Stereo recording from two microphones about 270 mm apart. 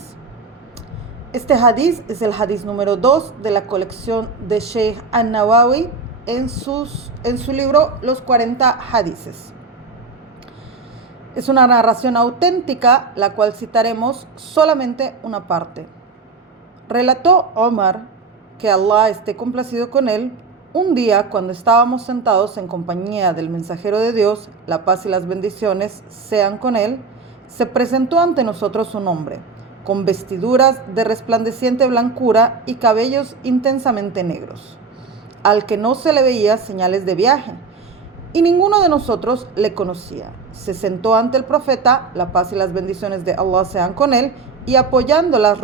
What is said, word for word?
Este hadiz es el hadiz número dos de la colección de Sheikh An-Nawawi en, sus, en su libro Los cuarenta hadices. Es una narración auténtica, la cual citaremos solamente una parte. Relató Omar, que Allah esté complacido con él, un día cuando estábamos sentados en compañía del mensajero de Dios, la paz y las bendiciones sean con él, se presentó ante nosotros un hombre, con vestiduras de resplandeciente blancura y cabellos intensamente negros, al que no se le veía señales de viaje, y ninguno de nosotros le conocía. Se sentó ante el profeta, la paz y las bendiciones de Allah sean con él, y apoyando las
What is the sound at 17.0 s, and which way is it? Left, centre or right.
A woman's voice, right.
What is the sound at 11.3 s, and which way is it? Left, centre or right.
A woman's voice, right.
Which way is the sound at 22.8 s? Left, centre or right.
Right.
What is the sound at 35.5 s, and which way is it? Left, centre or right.
A woman's voice, right.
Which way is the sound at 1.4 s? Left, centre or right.
Right.